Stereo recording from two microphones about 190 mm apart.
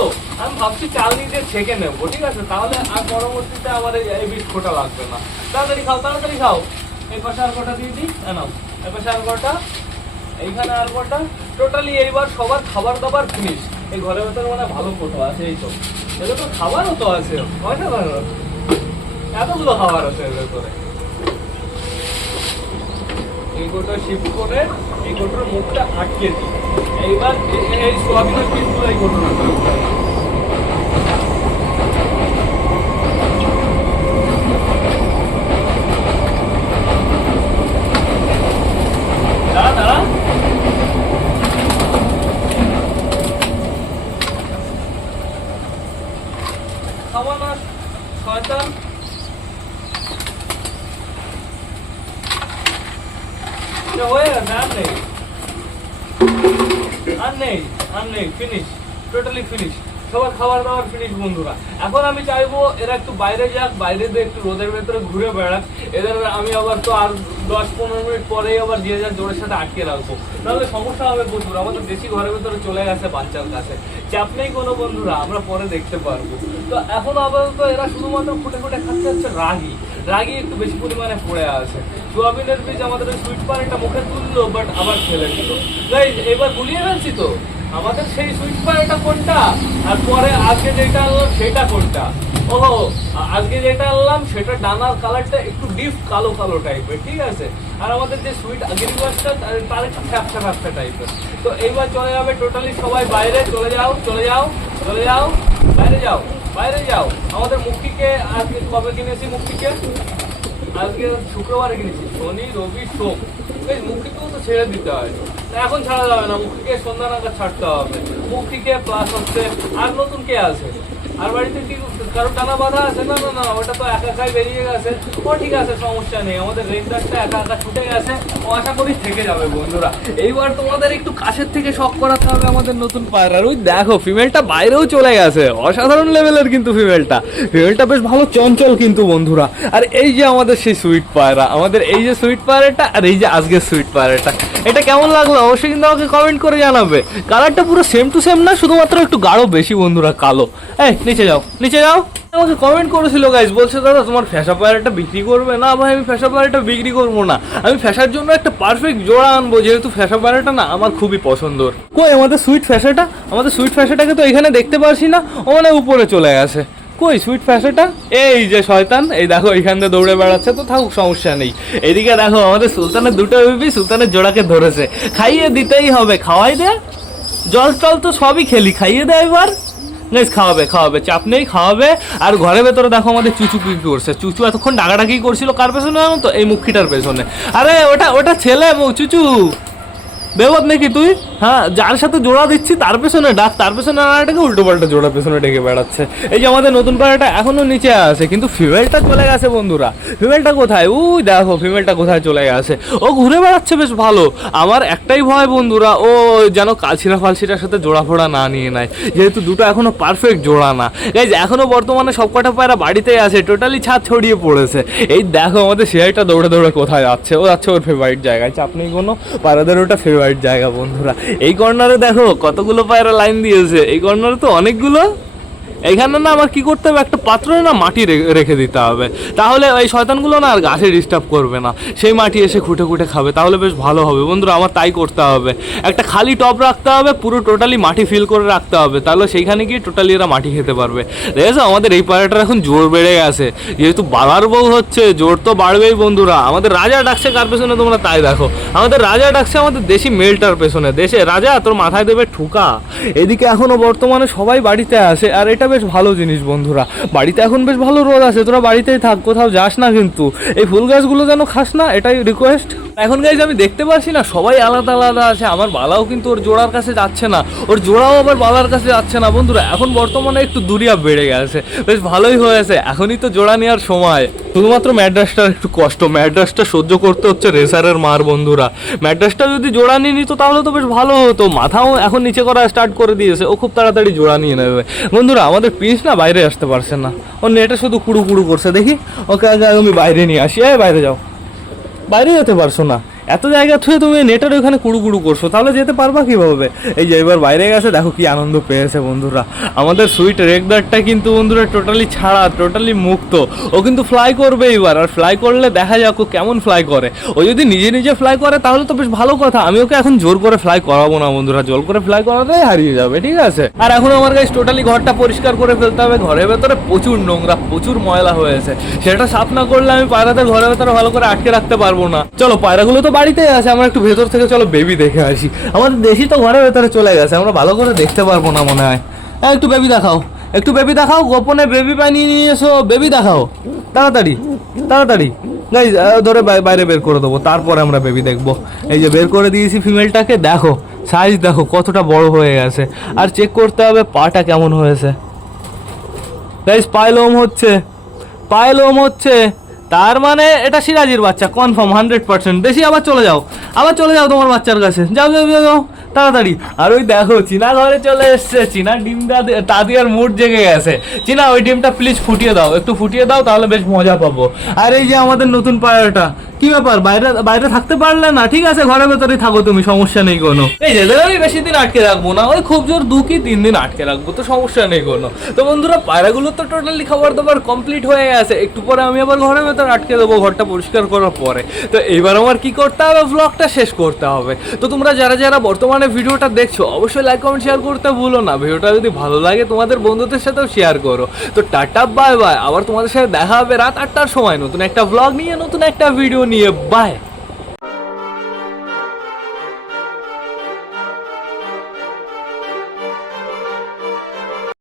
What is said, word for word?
আমি ভাবছি চাল নিয়ে ছেঁকে নেবো, ঠিক আছে? তাহলে আর পরবর্তীতে আমার এই বীজ খোটা লাগবে না। তাড়াতাড়ি খাও, তাড়াতাড়ি খাও। এই পাশে আর কটা দিয়ে দিই, নাও এই পাশে আর কটা, এইখানে আর কটা। টোটালি এইবার সবার খাবার দাবার ফিনিশ। এই ঘরের ভেতরে মানে ভালো কোটো আছে, এই তো এগুলো তো খাবারও তো আছে, হয় না? ভালো এতগুলো খাবার আছে এর ভেতরে। এই কোটো শিফট করে এই কোটোর মুখটা আটকে দিই। এইবার এই সোয়াবিনের পিসগুলো এই কোটো না খাওয়া না শয়তান। হয়ে গেছে, আর নেই আর নেই আর নেই ফিনিশ, টোটালি ফিনিশ। সবার খাবার দাবার ফিনিশ বন্ধুরা। এখন আমি চাইবো এরা একটু বাইরে যাক, বাইরে দিয়ে একটু রোদের ভেতরে ঘুরে বেড়াক। এদের আমি আবার তো আর দশ পনেরো মিনিট পরেই আবার যে যার জোরের সাথে আটকে রাখবো, তাহলে সমস্যা হবে প্রচুর। আমাদের দেশি ঘরের ভেতরে চলে গেছে বাচ্চার কাছে, চাপ নেই কোনো বন্ধুরা, আমরা পরে দেখতে পারবো। তো এখন আপাতত এরা শুধুমাত্র ফুটে ফুটে খাচ্ছে হচ্ছে রাগি। রাগি একটু বেশি পরিমাণে পড়ে আছে। সোয়াবিনের বীজ আমাদের ওই সুইট পানিটা মুখে তুললো, বাট আবার ফেলে দিল। এবার গুলিয়ে ফেলছি তো। আমাদের সেই সুইট পানিটা কোনটা, আর পরে আজকে যেটা আনলাম সেটা কোনটা? ওহো, আজকে যেটা আনলাম সেটা ডানার কালারটা একটু ডিপ কালো কালো টাইপের, ঠিক আছে? আর আমাদের যে সুইট গিরিবাসটা তার একটু ফ্যাপসা ফ্যাপসা টাইপের। তো এইবার চলে যাবে টোটালি সবাই বাইরে। চলে যাও চলে যাও চলে যাও বাইরে যাও বাইরে যাও। আমাদের মুক্তিকে আজকে কবে কিনেছি? মুক্তিকে আজকে শুক্রবারে কিনেছি, শনি রবি সোম। এই মুক্তিকেও তো ছেড়ে দিতে হয়, এখন ছাড়া যাবে না। মুক্তিকে সন্ধ্যা নাগাদ ছাড়তে হবে। মুক্তিকে প্লাস হচ্ছে আর নতুন কে আছে? আর বাড়িতে কি কারো টানা বাঁধা আছে? না না না, ওটা তো একা একাই বেরিয়ে গেছে। ও ঠিক আছে, সমস্যা নেই। আমাদের রেঞ্জারটা একা একা ছুটে গেছে, ও আশা করি থেকে যাবে বন্ধুরা। এইবার তোমাদের একটু কাছের থেকে শখ করাতে হবে আমাদের নতুন পায়রার। ওই দেখো ফিমেলটা বাইরেও চলে গেছে, অসাধারণ লেভেলের কিন্তু ফিমেলটা। ফিমেলটা বেশ ভালো চঞ্চল কিন্তু বন্ধুরা। আর এই যে আমাদের সেই সুইট পায়রা, আমাদের এই যে সুইট পায়রাটা, আর এই যে আজকের সুইট পায়রাটা, এটা কেমন লাগলো অবশ্যই কিন্তু আমাকে কমেন্ট করে জানাবে। কালারটা পুরো সেম টু সেম না, শুধুমাত্র একটু গাঢ় বেশি বন্ধুরা, কালো। এই নিচে যাও নিচে যাও। আমাকে কমেন্ট করেছিল গাইজ, বলছে দাদা তোমার ফ্যাশা পায়রাটা বিক্রি করবে? না ভাই, আমি ফ্যাশা পায়রাটা বিক্রি করবো না। আমি ফ্যাশার জন্য একটা পারফেক্ট জোড়া আনবো, যেহেতু ফ্যাশা পায়রাটা না আমার খুবই পছন্দর। কই আমাদের সুইট ফ্যাশাটা? আমাদের সুইট ফ্যাশাটাকে তো এখানে দেখতে পারছি না, ও মানে উপরে চলে গেছে। কই সুইট ফ্যাশাটা? এই যে শয়তান, এই দেখো এখান থেকে দৌড়ে বেড়াচ্ছে। তো থাকুক, সমস্যা নেই। এদিকে দেখো আমাদের সুলতানের দুটো বেবি সুলতানের জোড়াকে ধরেছে, খাইয়ে দিতেই হবে। খাওয়াই দে, জল টল তো সবই খেলি, খাইয়ে দেয় এবার। গাইস খাওয়াবে খাওয়াবে, চাপ নেই, খাওয়াবে। আর ঘরের ভেতরে দেখো আমাদের চুচু কি করছে। চুচু এতক্ষণ ডাকাডাকি করছিল কার পেছনে জানো তো? এই মুখিটার পেছনে। আরে ওটা ওটা ছেলে চুচু, বেবদ নাকি তুই? হ্যাঁ, যার সাথে জোড়া দিচ্ছি তার পেছনে ডাক, তার পেছনে আনাটাকে উল্টো পাল্টা জোড়া পেছনে ডেকে বেড়াচ্ছে। এই যে আমাদের নতুন পায়রাটা এখনো নিচে আছে, কিন্তু ফিমেলটা চলে গেছে বন্ধুরা। ফিমেলটা কোথায়? উই দেখো ফিমেলটা কোথায় চলে গেছে। ও ঘুরে বেড়াচ্ছে বেশ ভালো। আমার একটাই ভয় বন্ধুরা, ও যেন কালছিরা ফালছিটার সাথে জোড়া ফোড়া না নিয়ে নেয়, যেহেতু দুটো এখনো পারফেক্ট জোড়া না। গাইজ এখনো বর্তমানে সব কটা পায়রা বাড়িতেই আছে, টোটালি ছাদ ছড়িয়ে পড়েছে। এই দেখো আমাদের শেয়ারটা দৌড়ে দৌড়ে কোথায় যাচ্ছে। ও যাচ্ছে ওর ফেভারিট জায়গায়, চাপ নেই কোনো। পায়রাদের ওটা ফেভারিট জায়গা বন্ধুরা। এই কর্নারে দেখো কতগুলো পায়রা লাইন দিয়েছে, এই কর্নারে তো অনেকগুলো। এখানে না আমার কি করতে হবে, একটা পাত্রে না মাটি রেখে দিতে হবে, তাহলে এই শয়তানগুলো না আর গাছে ডিস্টার্ব করবে না, সেই মাটি এসে খুঁটে খুঁটে খাবে, তাহলে বেশ ভালো হবে বন্ধুরা। আমার তাই করতে হবে, একটা খালি টব রাখতে হবে, পুরো টোটালি মাটি ফিল করে রাখতে হবে, তাহলে সেইখানে গিয়ে টোটালি এরা মাটি খেতে পারবে। দেখেছো আমাদের এই পায়রাটার এখন জোর বেড়ে গেছে, যেহেতু বাবার বউ হচ্ছে জোর তো বাড়বেই বন্ধুরা। আমাদের রাজা ডাকছে কার পেছনে তোমরা তাই দেখো, আমাদের রাজা ডাকছে আমাদের দেশি মেলটার পেছনে। দেশে রাজা তোর মাথায় দেবে ঠুকা। এদিকে এখনো বর্তমানে সবাই বাড়িতে আসে, আর এটা বেশ ভালো জিনিস বন্ধুরা। বাড়িতে এখন বেশ ভালো রোদ আছে, তোরা বাড়িতেই থাক, কোথাও যাস না কিন্তু, এই ফুল গাছগুলো যেন খাস না, এটাই রিকোয়েস্ট। এখন গাইজ আমি দেখতে পাচ্ছি না সবাই আলাদা আলাদা আছে, আমার বালাও কিন্তু ওর জোড়ার কাছে যাচ্ছে না, ওর জোড়াও আবার বালার কাছে যাচ্ছে না বন্ধুরা। এখন বর্তমানে একটু দূরিয়া বেড়ে গেছে, বেশ ভালোই হয়েছে, এখনই তো জোড়া নেওয়ার সময়। শুধুমাত্র ম্যাড্রাসটার একটু কষ্ট, ম্যাড্রাসটা সহ্য করতে হচ্ছে রেসারের মার বন্ধুরা। ম্যাড্রাসটা যদি জোড়া নিয়ে নিত তাহলে তো বেশ ভালো হতো, মাথাও এখন নিচে করা স্টার্ট করে দিয়েছে, ও খুব তাড়াতাড়ি জোড়া নিয়ে নেবে বন্ধুরা। আমাদের প্রিন্স না বাইরে আসতে পারছে না, ওর নেটে শুধু কুড়ু কুড়ু করছে, দেখি ওকে আগে আমি বাইরে নিয়ে আসি। এই বাইরে যাও, বাইরে যেতে পারছো না, এত জায়গা থুয়ে তুমি নেটের ওখানে কুড়ু কুড়ু করছো, তাহলে যেতে পারবা কীভাবে? এই যে এবার বাইরে গেছে, দেখো কি আনন্দ পেয়েছে বন্ধুরা। আমাদের সুইট রেগদারটা কিন্তু বন্ধুরা টোটালি ছাড়া, টোটালি মুক্ত, ও কিন্তু ফ্লাই করবে এবার। আর ফ্লাই করলে দেখা যাক ও কেমন ফ্লাই করে। ও যদি নিজে নিজে ফ্লাই করে তাহলে তো বেশ ভালো কথা, আমি ওকে এখন জোর করে ফ্লাই করাবো না বন্ধুরা, জোর করে ফ্লাই করাতেই হারিয়ে যাবে, ঠিক আছে। আর এখন আমার কাছে টোটালি ঘরটা পরিষ্কার করে ফেলতে হবে, ঘরের ভেতরে প্রচুর নোংরা, প্রচুর ময়লা হয়েছে, সেটা সাফ না করলে আমি পায়রাদের ঘরের ভেতরে ভালো করে আটকে রাখতে পারবো না। চলো পায়রাগুলো তো বাড়িতে আছে, আমরা একটু ভেতর থেকে চলো বেবি দেখে আসি। আমাদের দেশি তো ঘরের ভেতরে চলে গেছে, আমরা ভালো করে দেখতে পারবো না মনে হয়। একটু বেবি দেখাও, একটু বেবি দেখাও, গোপনে বেবি বানিয়ে নিয়ে এসো, বেবি দেখাও তাড়াতাড়ি তাড়াতাড়ি। গাইজ ধরে বাইরে বের করে দেবো, তারপরে আমরা বেবি দেখবো। এই যে বের করে দিয়েছি ফিমেলটাকে, দেখো সাইজ দেখো কতটা বড় হয়ে গেছে। আর চেক করতে হবে পাটা কেমন হয়েছে। গাইজ পায়ে লোম হচ্ছে, পায়ে লোম হচ্ছে, তার মানে এটা সিরাজির বাচ্চা কনফার্ম হান্ড্রেড পার্সেন্ট। দেশি আবার চলে যাও, আবার চলে যাও তোমার বাচ্চার কাছে, যাও যাও যাও তাড়াতাড়ি। আর ওই দেখো চীনা ঘরে চলে এসছে, চীনা ডিমটা তাদিয়ার মুড জেগে গেছে। চীনা ওই ডিমটা প্লিজ ফুটিয়ে দাও, একটু ফুটিয়ে দাও, তাহলে বেশ মজা পাবো। আর এই যে আমাদের নতুন পায়রাটা, কি ব্যাপার বাইরে বাইরে থাকতে পারলে না? ঠিক আছে ঘরের ভেতরেই থাকো তুমি, সমস্যা নেই কোনো। এই যে আমি বেশি দিন আটকে রাখবো না, ওই খুব জোর দু কি তিন দিন আটকে রাখবো, তো সমস্যা নেই কোনো। তো বন্ধুরা পায়রাগুলো তো টোটালি খাবার দাবার কমপ্লিট হয়ে গেছে, একটু পরে আমি আবার ঘরের ভেতর আটকে দেবো ঘরটা পরিষ্কার করার পরে। তো এইবার আমার কি করতে হবে, ব্লগটা শেষ করতে হবে। তো তোমরা যারা যারা বর্তমানে ভিডিওটা দেখছো অবশ্যই লাইক কমেন্ট শেয়ার করতে ভুলো না। ভিডিওটা যদি ভালো লাগে তোমাদের বন্ধুদের সাথেও শেয়ার করো। তো টাটা বাই বাই, আবার তোমাদের সাথে দেখা হবে রাত আটটার সময় নতুন একটা ব্লগ নিয়ে, নতুন একটা ভিডিও নিয়ে। বাই।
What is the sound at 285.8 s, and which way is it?
Speech, 5° left (ahead or behind).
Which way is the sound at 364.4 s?
20° left (ahead or behind).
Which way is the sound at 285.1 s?
5° left (ahead or behind).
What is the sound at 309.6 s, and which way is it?
Speech, 5° right (ahead or behind).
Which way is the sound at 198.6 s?
10° left (ahead or behind).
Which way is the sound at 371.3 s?
Centre (ahead or behind).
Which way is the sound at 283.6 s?
5° right (ahead or behind).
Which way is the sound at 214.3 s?
15° left (ahead or behind).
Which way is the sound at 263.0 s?
Centre (ahead or behind).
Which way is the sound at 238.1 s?
Centre (ahead or behind).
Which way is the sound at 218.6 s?
20° left (ahead or behind).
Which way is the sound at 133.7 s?
10° right (ahead or behind).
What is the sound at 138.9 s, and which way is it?
Speech, 10° left (ahead or behind).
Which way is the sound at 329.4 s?
25° left (ahead or behind).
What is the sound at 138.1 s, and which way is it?
A man's voice, 35° left (ahead or behind).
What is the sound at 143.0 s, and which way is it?
Speech, centre (ahead or behind).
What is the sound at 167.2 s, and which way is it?
Speech, 10° right (ahead or behind).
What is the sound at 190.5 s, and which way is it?
A man's voice, 5° left (ahead or behind).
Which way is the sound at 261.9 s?
10° left (ahead or behind).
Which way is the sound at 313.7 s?
Centre (ahead or behind).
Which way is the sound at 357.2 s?
10° left (ahead or behind).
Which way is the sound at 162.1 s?
15° left (ahead or behind).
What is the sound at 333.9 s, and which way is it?
A man's voice, 15° left (ahead or behind).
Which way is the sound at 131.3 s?
Centre (ahead or behind).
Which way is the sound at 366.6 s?
20° left (ahead or behind).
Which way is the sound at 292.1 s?
25° left (ahead or behind).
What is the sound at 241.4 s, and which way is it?
Speech, centre (ahead or behind).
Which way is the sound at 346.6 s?
10° left (ahead or behind).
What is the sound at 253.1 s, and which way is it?
Speech, 15° left (ahead or behind).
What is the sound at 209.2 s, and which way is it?
A man's voice, 10° right (ahead or behind).